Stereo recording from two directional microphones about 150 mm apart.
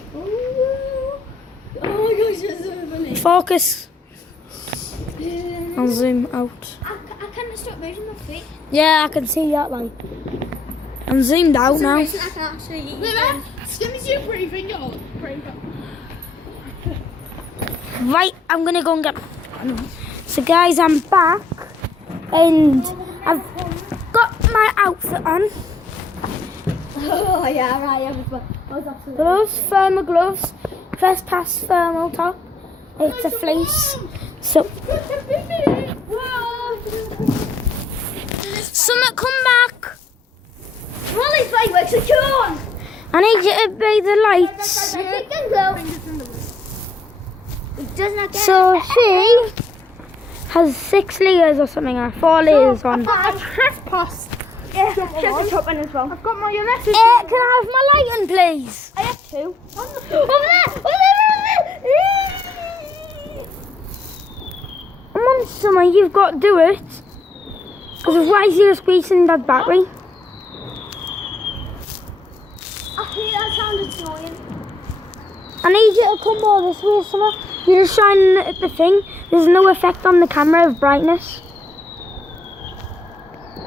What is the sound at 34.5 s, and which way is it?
Speech, 40° right (ahead or behind).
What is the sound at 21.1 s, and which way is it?
Horse, 25° right (ahead or behind).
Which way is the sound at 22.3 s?
25° right (ahead or behind).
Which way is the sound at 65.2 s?
20° right (ahead or behind).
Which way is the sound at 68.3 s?
15° right (ahead or behind).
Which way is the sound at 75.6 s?
5° right (ahead or behind).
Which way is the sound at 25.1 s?
15° right (ahead or behind).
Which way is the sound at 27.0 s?
30° left (ahead or behind).